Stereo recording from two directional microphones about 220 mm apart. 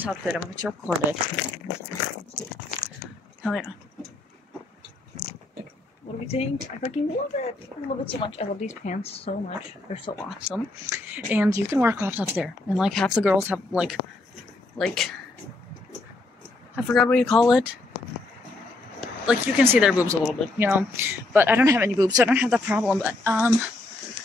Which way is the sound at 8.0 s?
25° left (ahead or behind).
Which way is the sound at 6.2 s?
30° left (ahead or behind).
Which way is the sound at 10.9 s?
5° right (ahead or behind).